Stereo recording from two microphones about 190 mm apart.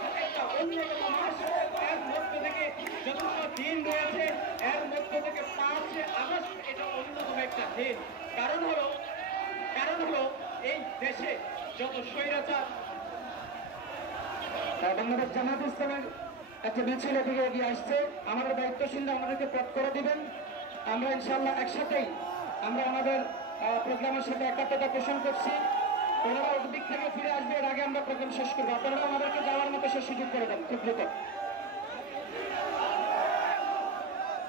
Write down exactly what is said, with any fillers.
যতটা দিন রয়েছে এর মধ্য থেকে পাঁচই আগস্ট এটা অন্যতম একটা দিন। কারণ হলো কারণ হলো এই দেশে যত স্বৈরাচার বাংলাদেশ জামায়াত ইসলামের একটা মিছিল দিকে এগিয়ে আসছে, আমাদের দায়িত্বশীলরা আমাদেরকে পথ করে দিবেন। আমরা ইনশাআল্লাহ একসাথেই আমরা আমাদের প্রোগ্রামের সাথে একাত্মতা পোষণ করছি। ওনারা ওই দিক থেকে ফিরে আসবে, এর আগে আমরা প্রোগ্রাম শেষ করবো। আপনারা আমাদেরকে যাওয়ার মতো সে সুযোগ করে দেন খুব দ্রুত।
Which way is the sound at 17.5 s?
65° left (ahead or behind).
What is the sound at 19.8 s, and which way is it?
Speech, 60° left (ahead or behind).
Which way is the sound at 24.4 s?
60° left (ahead or behind).